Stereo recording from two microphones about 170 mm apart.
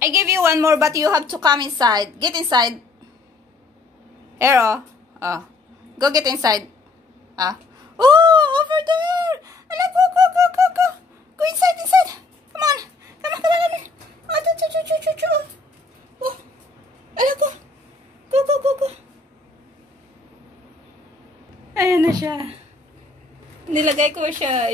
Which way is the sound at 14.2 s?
80° right.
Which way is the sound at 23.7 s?
45° right (ahead or behind).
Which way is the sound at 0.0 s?
15° right (ahead or behind).